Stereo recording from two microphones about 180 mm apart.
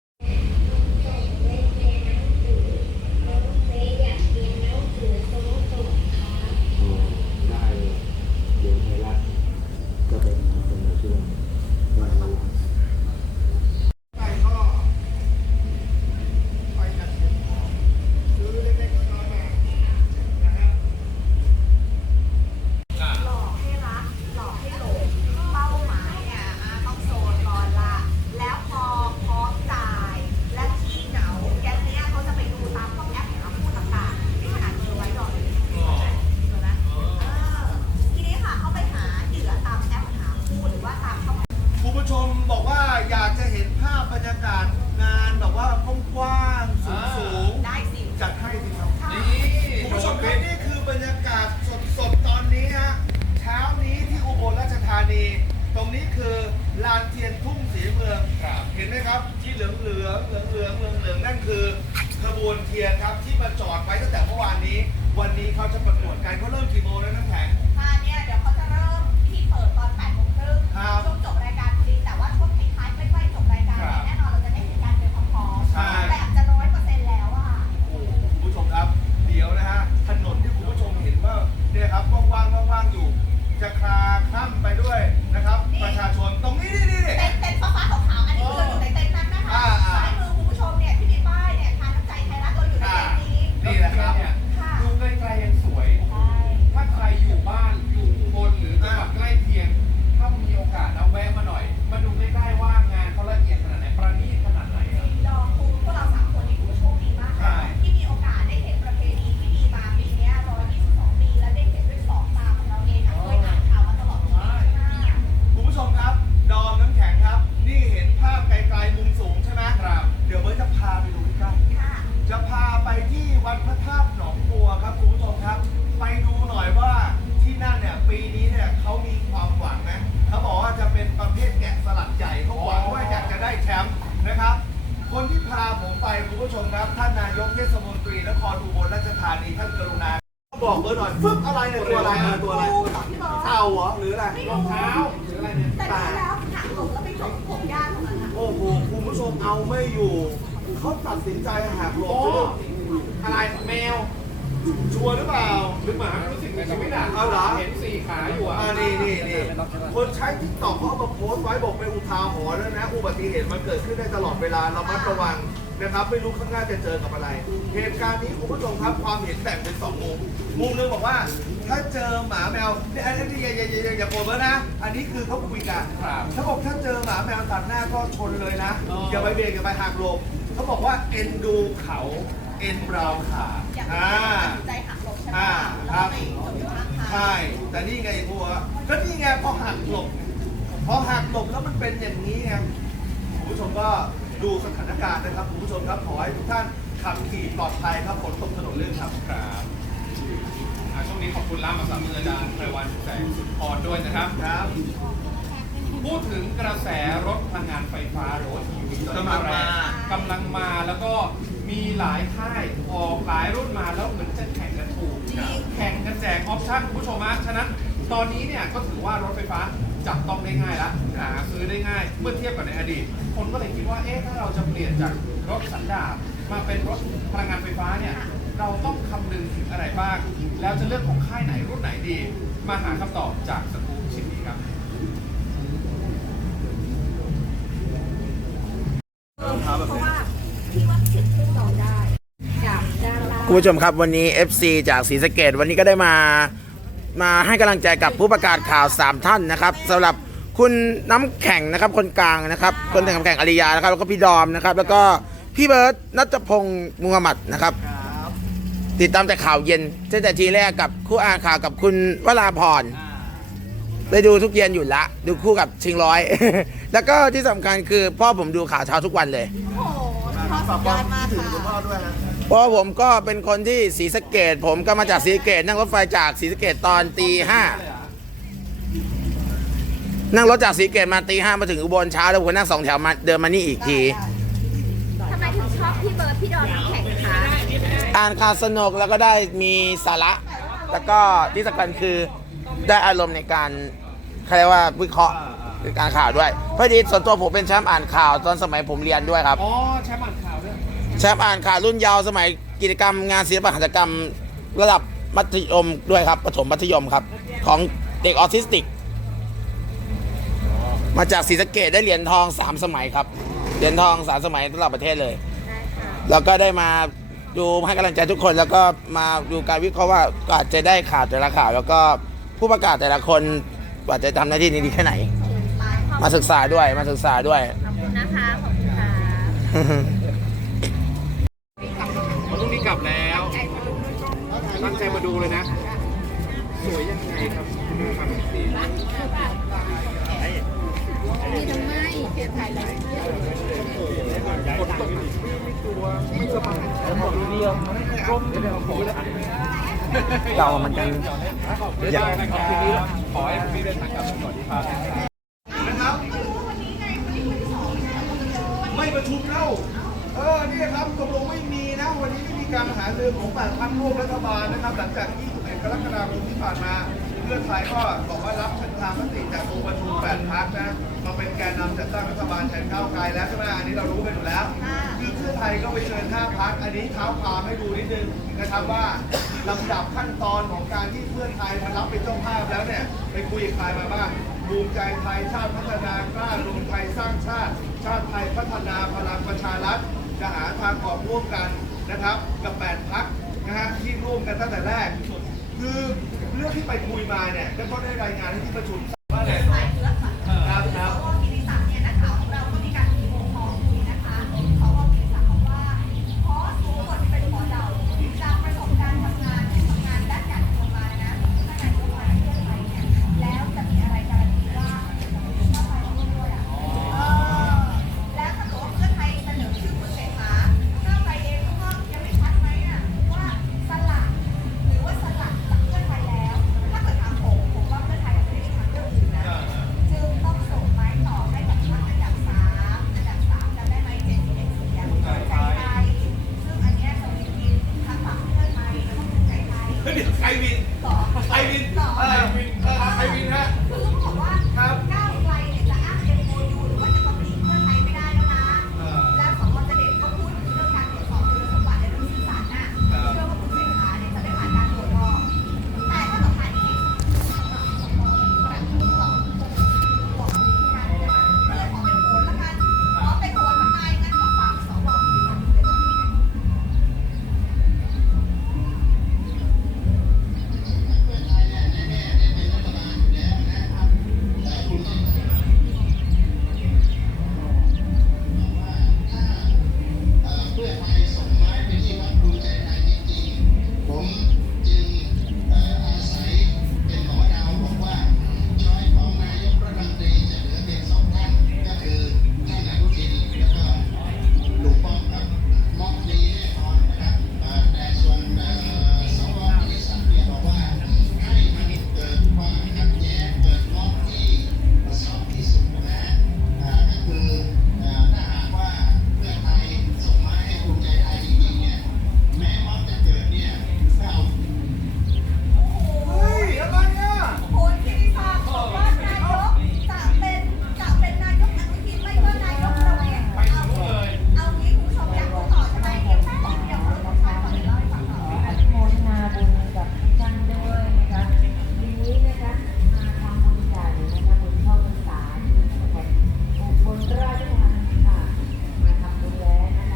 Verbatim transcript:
ตรงนี้คือลานเทียนทุ่งศรีเมืองเห็นไหมครับที่เหลืองเหลืองเหลืองเหลืองเหลืองเหลืองนั่นคือขบวนเทียนครับที่มาจอดไว้ตั้งแต่เมื่อวานนี้วันนี้เขาจะประกวดกันเขาเริ่มกี่โมงแล้วน้ำแข็งค่ะเนี่ยเดี๋ยวเขาจะเริ่มที่เปิดตอนแปดโมงครึ่งช่วงจบรายการพอดีแต่ว่าช่วงท้ายๆใกล้ๆจบรายการแน่นอนเราจะได้เห็นการเตรียมพร้อมแบบจะร้อยเปอร์เซ็นต์แล้วอ่ะคุณผู้ชมครับเดี๋ยวนะฮะถนนที่คุณผู้ชมเห็นว่าเนี่ยครับว่างๆว่างๆอยู่จะคลาคล่ำไปด้วยนะครับประชาชนตรงนี้นี่นี่เต็นท์เต็นท์ฟ้าๆขาวๆอันนี้เราอยู่ในเต็นท์นั้นนะคะซ้ายมือคุณผู้ชมเนี่ยที่มีป้ายเนี่ยทานน้ำใจไทยรัฐเราอยู่ในเต็นท์นี้นี่แหละครับดูใกล้ๆยังสวยถ้าใครอยู่บ้านอยู่บนหรือจังหวัดใกล้เคียงถ้ามีโอกาสเอาแวะมาหน่อยมาดูใกล้ๆว่างานเขาละเอียดขนาดไหนประณีตขนาดไหนดอกคูพวกเราสามคนนี่ถือว่าโชคดีมากที่มีโอกาสได้เห็นประเพณีที่มีมาปีนี้ร้อยยี่สิบสองปีและได้เห็นด้วยสองตาของเราเองด้วยอ่านข่าวมาตลอดปีคุณผู้ชมครับดอมน้ำแข็งครับนี่เห็นภาพไกลๆมุมสูงใช่ไหมครับเดี๋ยวเบิร์ตจะพาไปดูใกล้จะพาไปที่วัดพระธาตุหนองบัวครับคุณผู้ชมครับไปดูหน่อยว่าที่นั่นเนี่ยปีนี้เนี่ยเขามีความหวังนะเขาบอกว่าจะเป็นประเภทแกะสลักใหญ่เขาหวังว่าอยากจะได้แชมป์นะครับคนที่พาผมไปคุณผู้ชมครับท่านนายกเทศมนตรีนครอุบลราชธานีท่านกรุณาบอกเบอร์หน่อยฟึ๊บอะไรเนี่ยตัวอะไรตัวอะไรเต่าเหรอหรืออะไรรองเท้าหรืออะไรเนี่ยแต่แล้วหักหลบแล้วไปจบผมย่านตรงนั้นโอ้โหคุณผู้ชมเอาไม่อยู่เขาตัดสินใจหักหลบอะไรแมวชัวร์หรือเปล่าหรือหมารู้สึกแต่ไม่ได้เอาเหรอเห็นสี่ขาอยู่อ่ะนี่นี่นี่คนใช้ทิกตอกเขาเอามาโพสต์ไว้บอกเป็นอุทาหรณ์แล้วนะอุบัติเหตุมันเกิดขึ้นได้ตลอดเวลาเรามัดระวังนะครับไม่รู้ข้างหน้าจะเจอกับอะไรเหตุการณ์นี้คุณผู้ชมครับความเห็นแบ่งเป็นสองมุมมุมนึงบอกว่าถ้าเจอหมาแมวเนี่ยอันนี้อย่าอย่าอย่าอย่าโกรธนะอันนี้คือเขาคุยกันถ้าบอกถ้าเจอหมาแมวตัดหน้าก็ชนเลยนะอย่าไปเบรกอย่าไปหักหลบเขาบอกว่าเอ็นดูเขาเอ็นเราขาดอ่าใจหักหลบใช่ไหมครับใช่แต่นี่ไงพวกก็นี่ไงพอหักหลบพอหักหลบแล้วมันเป็นอย่างนี้ไงคุณผู้ชมก็ดูสถานการณ์นะครับคุณผู้ชมครับขอให้ทุกท่านขับขี่ปลอดภัยครับฝนตกถนนลื่นครับครับช่วงนี้ขอบคุณล่ามภาษามืออาจารย์ไพรวันแสงสุนทรด้วยนะครับครับพูดถึงกระแสรถพลังงานไฟฟ้าหรือว่า อี วี กำลังมากำลังมาแล้วก็มีหลายค่ายออกหลายรุ่นมาแล้วเหมือนจะแข่งกันถูกแข่งกันแจกออปชั่นคุณผู้ชมฮะฉะนั้นตอนนี้เนี่ยก็ถือว่ารถไฟฟ้าจับต้องได้ง่ายแล้วหาซื้อได้ง่ายเมื่อเทียบกับในอดีตคนก็เลยคิดว่าเอ๊ะถ้าเราจะเปลี่ยนจากรถสันดาปมาเป็นรถพลังงานไฟฟ้าเนี่ยเราต้องคำนึงถึงอะไรบ้างแล้วจะเลือกของค่ายไหนรุ่นไหนดีมาหาคำตอบจากสกู๊ปชิ้นนี้ครับคุณผู้ชมครับวันนี้ เอฟ ซี จากศรีสะเกษวันนี้ก็ได้มามาให้กำลังใจกับผู้ประกาศข่าวสามท่านนะครับสำหรับคุณน้ำแข็งนะครับคนกลางนะครับคนแต่งน้ำแข็งอาริยานะครับแล้วก็พี่ดอมนะครับแล้วก็พี่เบิร์ตณัฐพงศ์มูฮัมหมัดนะครับติดตามแต่ข่าวเย็นตั้งแต่ทีแรกกับคู่อ่านข่าวกับคุณวราพรได้ดูทุกเย็นอยู่ละดูคู่กับชิงร้อยแล้วก็ที่สำคัญคือพ่อผมดูข่าวเช้าทุกวันเลยโอ้โหพ่อสุดยอดมากค่ะคุณพ่อด้วยนะพ่อผมก็เป็นคนที่ศรีสะเกษผมก็มาจากศรีสะเกษนั่งรถไฟจากศรีสะเกษตอนตีห้า นั่งรถจากศรีเกตมาตีห้ามาถึงอุบลเช้าแล้วผมนั่งสองแถวมาเดินมานี่อีกทีทำไมถึงชอบพี่เบิร์ดพี่ดอนน้ำแข็งคะอ่านข่าวสนุกแล้วก็ได้มีสาระแล้วก็ที่สำคัญคือได้อารมณ์ในการเรียกว่าวิเคราะห์การข่าวด้วยพอดีส่วนตัวผมเป็นแชมป์อ่านข่าวตอนสมัยผมเรียนด้วยครับอ๋อแชมป์อ่านข่าวด้วยแชมป์อ่านข่าวรุ่นยาวสมัยกิจกรรมงานศิลปหัตถกรรมระดับมัธยมด้วยครับประถมมัธยมครับของเด็กออทิสติกมาจากศรีสะเกษได้เหรียญทองสามสมัยครับเหรียญทองสามสมัยระดับประเทศเลยแล้วก็ได้มาดูให้กำลังใจทุกคนแล้วก็มาดูการวิเคราะห์ว่าอาจจะได้ข่าวแต่ละข่าวแล้วก็ผู้ประกาศแต่ละคนว่าจะทำหน้าที่นี้ดีแค่ไหนมาศึกษาด้วยมาศึกษาด้วยขอบคุณนะคะขอบคุณค่ะผมต้องรีบกลับแล้วตั้งใจมาดูเลยนะสวยยังไงครับมีทำไมเปลี่ยนไทยเลยฝนตกไม่ตัวไม่สบายหมดเดียวร่มเดียวของเก่ามันกันอยากขอให้พี่เดินทางกลับก่อนที่พานะครับไม่ประชุมแล้วเออนี่ครับตกลงไม่มีนะวันนี้ไม่มีการหารือของแปดพรรคร่วมรัฐบาลนะครับหลังจากยี่สิบเอ็ดกรกฎาคมที่ผ่านมาเพื่อไทยก็บอกว่ารับฉันทามติจากองค์ประชุมแปดพรรคนะมาเป็นแกนนำจัดตั้งรัฐบาลแทนก้าวไกลแล้วใช่ไหมอันนี้เรารู้กันอยู่แล้วคือเพื่อไทยก็ไปเชิญห้าพรรคอันนี้เท้าความให้ดูนิดนึงนะครับว่าลำดับขั้นตอนของการที่เพื่อไทยมารับเป็นเจ้าภาพแล้วเนี่ยไปคุยกับใครมาบ้างภูมิใจไทยชาติพัฒนากล้ารวมไทยสร้างชาติชาติไทยพัฒนาพลังประชารัฐจะหาทางออกร่วมกันนะครับกับแปดพรรคนะฮะที่ร่วมกันตั้งแต่แรกคือเรื่องที่ไปคุยมาเนี่ยก็ได้รายงานที่ประชุมว่าอะไรครับครับกิติศักดิ์เนี่ยนักข่าวของเราก็มีการมีวงคอคุยนะคะเขาบอกกิติศักดิ์บอกว่าเพราะทุกคนเป็นหมอเดาจากประสบการณ์ทำงานทำงานด้านการเมืองมานะถ้าการเมืองมาเพื่อไทยเนี่ยแล้วจะมีอะไรการันตีว่าถ้าไปร่วมด้วยอ่ะเออแล้วถ้าเกิดว่าเพื่อไทยเสนอชื่อคุณเศรษฐาก้าวไกลเองก็ยังไม่ชัดไหมอ่ะว่าสลับหรือว่าสลับจากเพื่อไทยแล้วถ้าเกิดถามผมผมว่าเพื่อไทยไม่ได้ทำเรื่องอื่นนะจึงต้องส่งไม้ต่อให้กับพรรคอันดับสามอันดับสามจะได้ไหมเจ็ดสิบเอ็ดเสียงใจไทยซึ่งอันนี้สวิตวินทางฝั่งเพื่อไทยแล้วก็ภูมิใจไทยใครวินใครวินเออใครวินฮะคือเขาบอกว่าก้าวไกลเนี่ยจะอ้าง เอ็ม โอ ยู หรือว่าจะมาบีบเพื่อไทยไม่ได้แล้วนะแล้วสว.เจเดชก็พูดถึงเรื่องการตรวจสอบคุณสมบัติในเรื่องสื่อสารน่ะเชื่อว่าคุณเศรษฐาเนี่ยจะได้ผ่านการตรวจสอบแต่ถ้าเราผ่านอีก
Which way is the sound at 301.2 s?
20° left (ahead or behind).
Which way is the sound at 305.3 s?
25° left (ahead or behind).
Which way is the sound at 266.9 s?
5° right (ahead or behind).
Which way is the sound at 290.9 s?
15° left (ahead or behind).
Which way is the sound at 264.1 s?
10° right (ahead or behind).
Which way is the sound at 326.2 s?
25° left (ahead or behind).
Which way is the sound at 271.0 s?
Centre (ahead or behind).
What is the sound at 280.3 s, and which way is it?
A man's voice, 5° right (ahead or behind).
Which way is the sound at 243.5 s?
10° left (ahead or behind).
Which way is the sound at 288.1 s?
20° left (ahead or behind).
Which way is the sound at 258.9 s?
Centre (ahead or behind).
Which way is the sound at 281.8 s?
5° right (ahead or behind).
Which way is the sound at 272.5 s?
25° right (ahead or behind).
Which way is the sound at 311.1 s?
20° left (ahead or behind).